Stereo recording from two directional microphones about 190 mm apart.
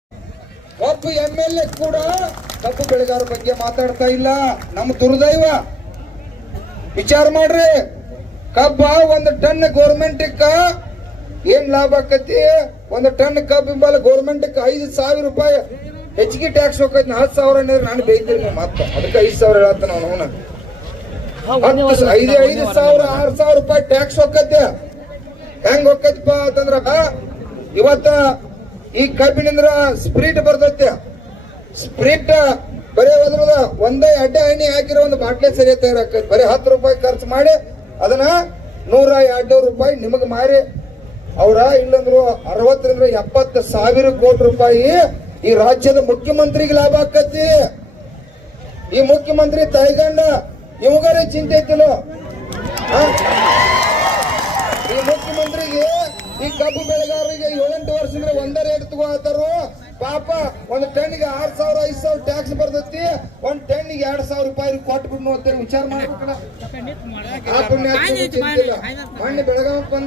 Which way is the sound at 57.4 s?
15° left (ahead or behind).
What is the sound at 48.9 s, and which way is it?
A man's voice, 10° right (ahead or behind).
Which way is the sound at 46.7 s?
10° right (ahead or behind).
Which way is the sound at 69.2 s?
60° right (ahead or behind).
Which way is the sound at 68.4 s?
75° left (ahead or behind).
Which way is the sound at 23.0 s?
10° right (ahead or behind).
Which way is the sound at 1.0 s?
5° right (ahead or behind).